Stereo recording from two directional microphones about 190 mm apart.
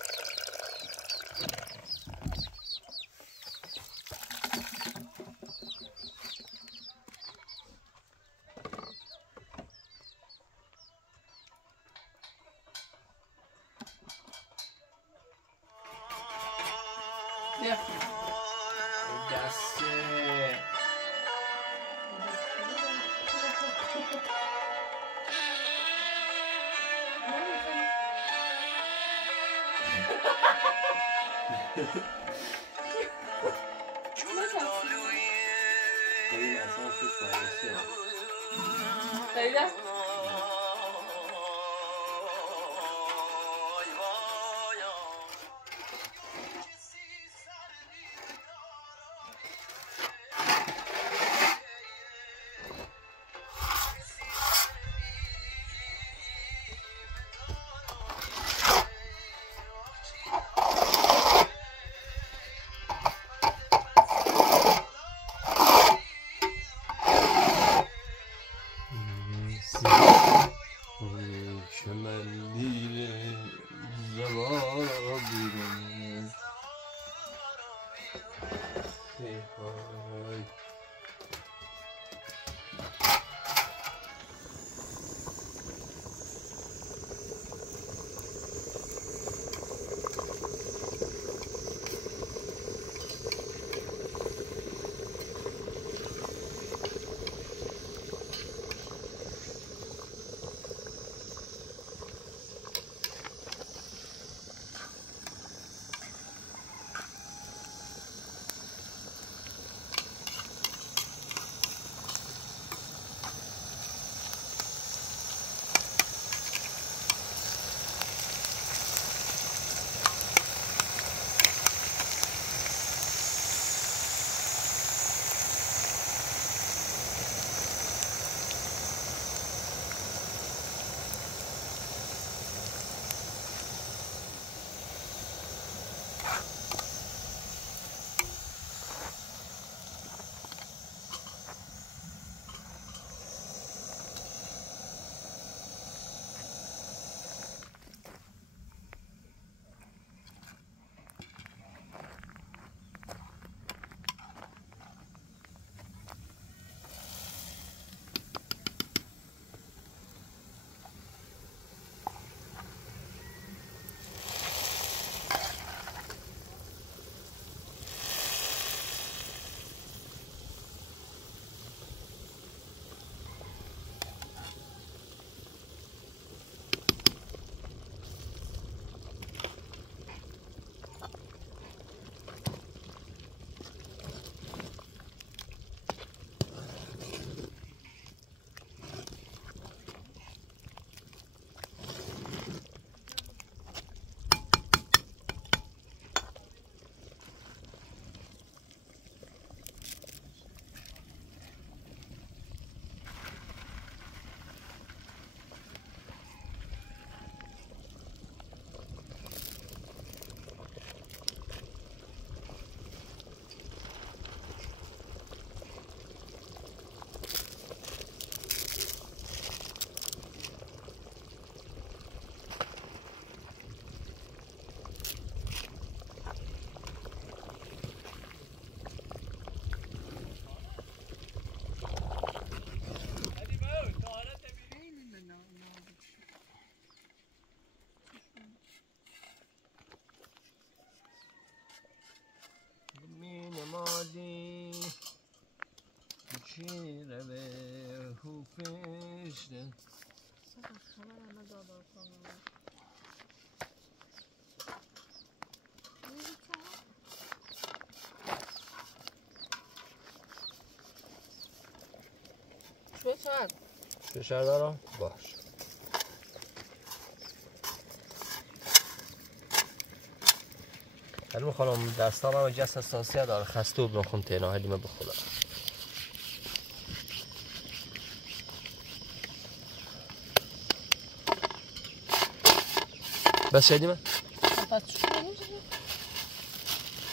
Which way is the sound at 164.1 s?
30° left (ahead or behind).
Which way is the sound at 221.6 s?
5° left (ahead or behind).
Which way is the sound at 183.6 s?
20° left (ahead or behind).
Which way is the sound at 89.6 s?
25° left (ahead or behind).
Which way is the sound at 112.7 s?
25° left (ahead or behind).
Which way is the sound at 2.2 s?
20° left (ahead or behind).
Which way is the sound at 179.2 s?
30° right (ahead or behind).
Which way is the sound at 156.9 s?
30° left (ahead or behind).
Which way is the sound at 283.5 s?
15° right (ahead or behind).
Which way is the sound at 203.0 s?
5° left (ahead or behind).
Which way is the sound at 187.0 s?
10° left (ahead or behind).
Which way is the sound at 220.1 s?
15° left (ahead or behind).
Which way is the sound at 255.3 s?
5° left (ahead or behind).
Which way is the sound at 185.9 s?
10° left (ahead or behind).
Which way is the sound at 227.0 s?
5° left (ahead or behind).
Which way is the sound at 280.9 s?
10° left (ahead or behind).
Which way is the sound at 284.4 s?
10° left (ahead or behind).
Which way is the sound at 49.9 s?
35° left (ahead or behind).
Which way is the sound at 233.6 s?
50° left (ahead or behind).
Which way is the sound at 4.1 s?
10° left (ahead or behind).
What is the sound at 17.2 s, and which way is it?
Music, 20° left (ahead or behind).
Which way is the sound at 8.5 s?
25° left (ahead or behind).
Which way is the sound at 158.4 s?
30° left (ahead or behind).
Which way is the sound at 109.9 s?
30° left (ahead or behind).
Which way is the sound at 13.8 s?
25° right (ahead or behind).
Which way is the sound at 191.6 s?
20° left (ahead or behind).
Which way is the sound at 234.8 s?
55° left (ahead or behind).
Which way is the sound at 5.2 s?
20° left (ahead or behind).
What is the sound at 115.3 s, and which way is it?
Sizzle, 25° left (ahead or behind).